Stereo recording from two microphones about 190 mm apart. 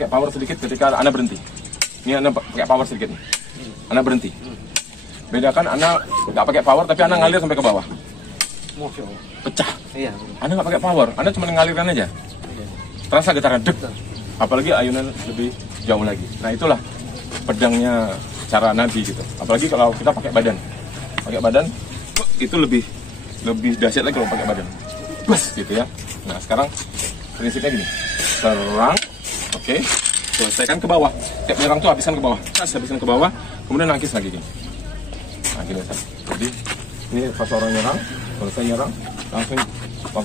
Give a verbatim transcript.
Pakai power sedikit ketika Anda berhenti. Ini Anda pakai power sedikit nih. Anda berhenti. Bedakan Anda nggak pakai power tapi Anda ngalir sampai ke bawah. Pecah. Iya. Anda nggak pakai power, Anda cuma mengalirkan aja. Terasa getaran dek. Apalagi ayunan lebih jauh lagi. Nah itulah pedangnya cara Nabi gitu. Apalagi kalau kita pakai badan. Pakai badan itu lebih lebih dahsyat lagi kalau pakai badan. Bus gitu ya. Nah sekarang prinsipnya gini. Serang. Oke, okay. Selesaikan ke bawah. Tiap nyerang tuh habiskan ke bawah. Kas, habiskan ke bawah. Kemudian nangkis lagi gini. Nah gini. Jadi ini pas orang nyerang, selesai nyerang, langsung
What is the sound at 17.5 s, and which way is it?
Speech, 10° left (ahead or behind).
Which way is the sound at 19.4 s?
20° left (ahead or behind).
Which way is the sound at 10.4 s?
20° left (ahead or behind).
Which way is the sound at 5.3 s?
15° left (ahead or behind).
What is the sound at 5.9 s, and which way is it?
A man's voice, 20° left (ahead or behind).